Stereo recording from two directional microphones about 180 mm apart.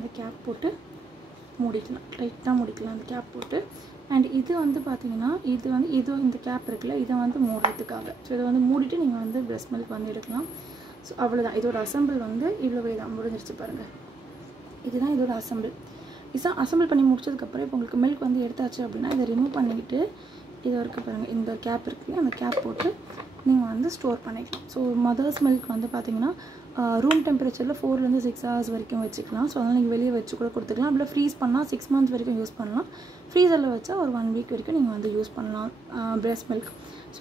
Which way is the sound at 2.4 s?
20° right (ahead or behind).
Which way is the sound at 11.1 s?
20° right (ahead or behind).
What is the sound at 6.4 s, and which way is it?
A woman's voice, 20° right (ahead or behind).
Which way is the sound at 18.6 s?
20° right (ahead or behind).